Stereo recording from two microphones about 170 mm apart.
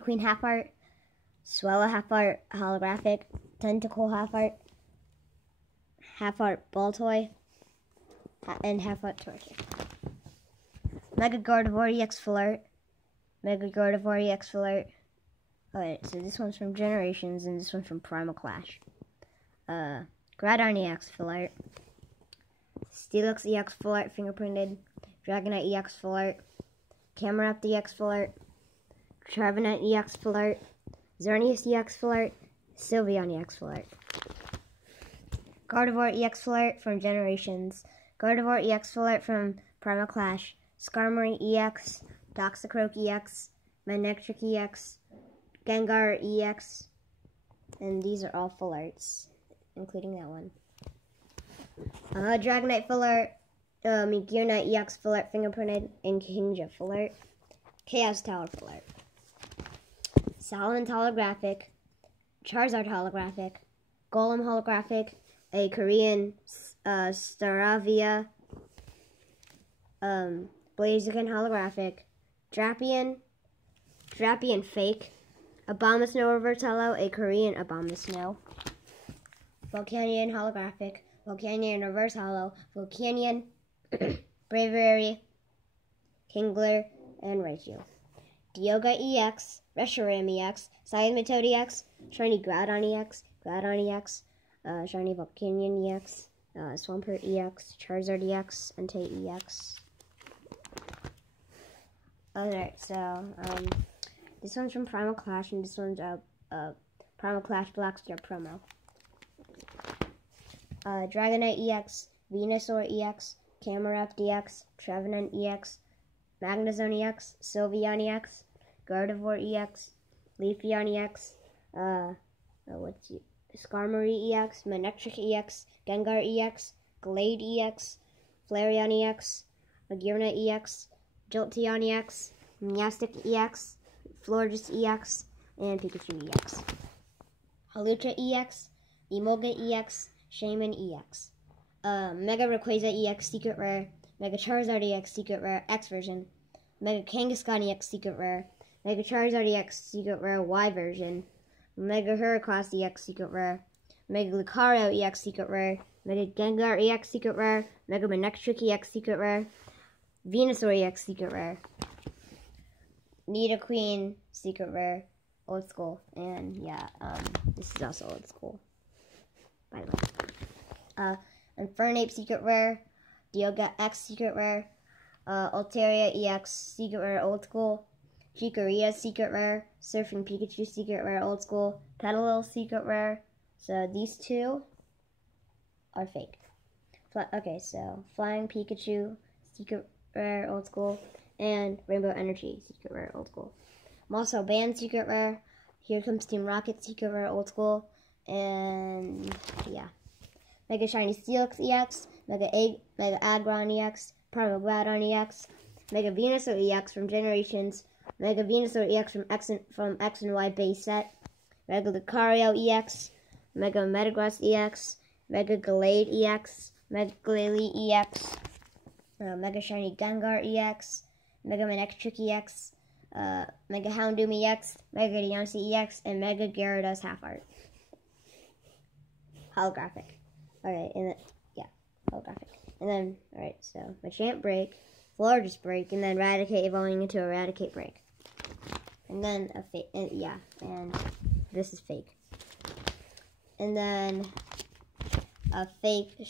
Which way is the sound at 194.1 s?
20° right (ahead or behind).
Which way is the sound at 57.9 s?
25° right (ahead or behind).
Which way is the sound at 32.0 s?
10° right (ahead or behind).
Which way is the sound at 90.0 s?
25° right (ahead or behind).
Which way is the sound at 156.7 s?
5° right (ahead or behind).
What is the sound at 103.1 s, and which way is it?
Speech, centre (ahead or behind).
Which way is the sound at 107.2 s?
15° right (ahead or behind).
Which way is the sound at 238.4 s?
10° right (ahead or behind).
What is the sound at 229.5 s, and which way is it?
A woman's voice, 15° right (ahead or behind).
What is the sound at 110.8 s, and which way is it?
Speech, 15° right (ahead or behind).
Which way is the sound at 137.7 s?
25° right (ahead or behind).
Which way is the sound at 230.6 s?
20° right (ahead or behind).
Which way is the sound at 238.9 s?
20° right (ahead or behind).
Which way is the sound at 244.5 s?
30° right (ahead or behind).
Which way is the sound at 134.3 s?
15° right (ahead or behind).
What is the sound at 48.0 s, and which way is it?
Speech, 20° right (ahead or behind).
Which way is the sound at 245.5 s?
25° right (ahead or behind).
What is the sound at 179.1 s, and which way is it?
A woman's voice, 20° right (ahead or behind).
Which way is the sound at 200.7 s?
15° right (ahead or behind).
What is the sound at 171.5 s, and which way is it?
A woman's voice, 25° right (ahead or behind).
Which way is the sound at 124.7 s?
30° right (ahead or behind).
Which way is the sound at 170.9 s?
15° right (ahead or behind).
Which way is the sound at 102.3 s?
15° right (ahead or behind).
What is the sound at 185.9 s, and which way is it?
A woman's voice, 25° right (ahead or behind).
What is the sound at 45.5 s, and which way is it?
Speech, 15° right (ahead or behind).